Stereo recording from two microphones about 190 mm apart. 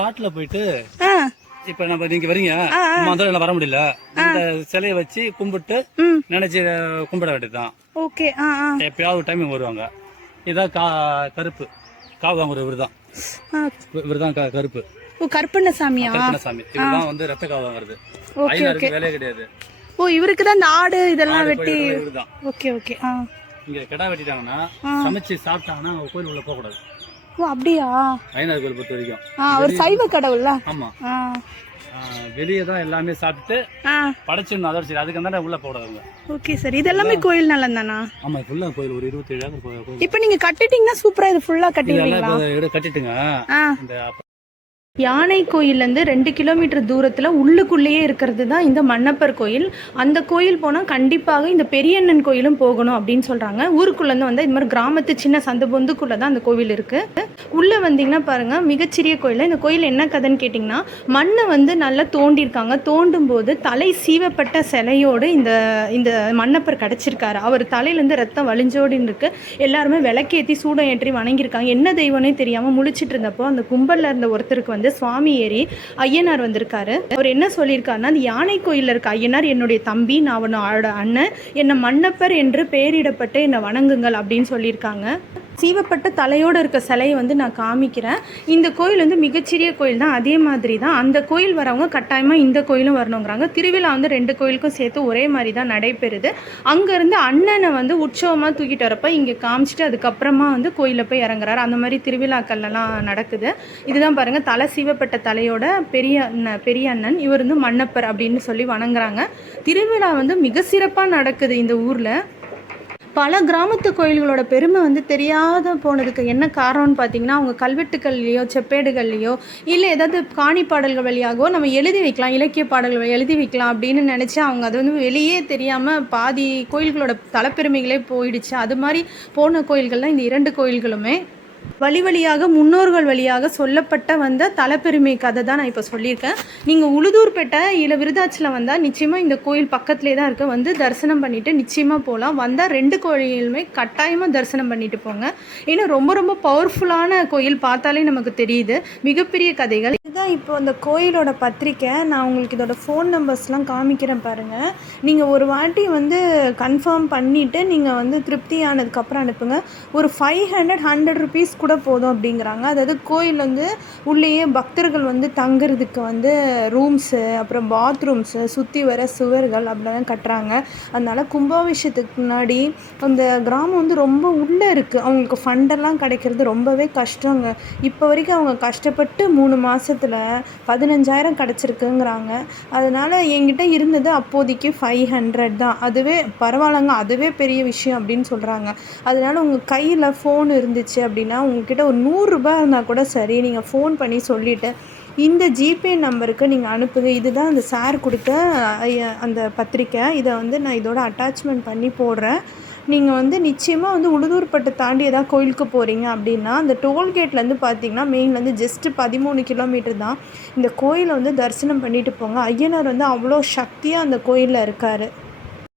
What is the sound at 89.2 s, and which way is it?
Speech, 55° left (ahead or behind).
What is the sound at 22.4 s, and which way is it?
A man's voice, 5° right (ahead or behind).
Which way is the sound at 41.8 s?
45° right (ahead or behind).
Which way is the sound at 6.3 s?
40° right (ahead or behind).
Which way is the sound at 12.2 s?
50° right (ahead or behind).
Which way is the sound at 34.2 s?
30° right (ahead or behind).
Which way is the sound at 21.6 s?
55° right (ahead or behind).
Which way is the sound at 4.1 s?
10° right (ahead or behind).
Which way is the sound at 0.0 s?
40° right (ahead or behind).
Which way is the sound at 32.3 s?
75° right (ahead or behind).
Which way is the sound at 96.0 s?
10° left (ahead or behind).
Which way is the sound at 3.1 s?
35° right (ahead or behind).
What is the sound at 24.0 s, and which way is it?
Speech, 65° right (ahead or behind).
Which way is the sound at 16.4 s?
55° right (ahead or behind).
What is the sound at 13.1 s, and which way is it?
Speech, 15° right (ahead or behind).